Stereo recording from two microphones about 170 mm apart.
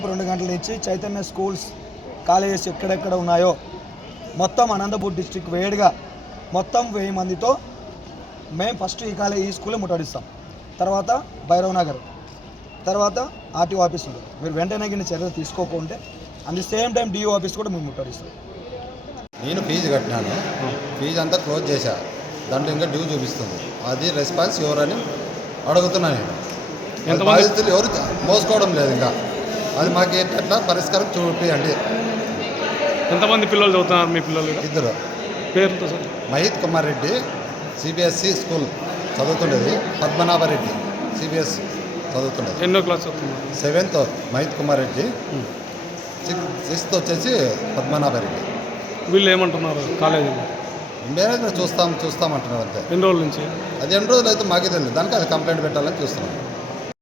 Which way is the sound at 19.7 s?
30° right (ahead or behind).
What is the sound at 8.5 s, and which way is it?
A man's voice, 10° left (ahead or behind).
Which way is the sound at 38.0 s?
30° right (ahead or behind).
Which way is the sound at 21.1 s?
30° right (ahead or behind).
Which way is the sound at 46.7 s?
30° right (ahead or behind).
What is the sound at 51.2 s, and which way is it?
Speech, 30° right (ahead or behind).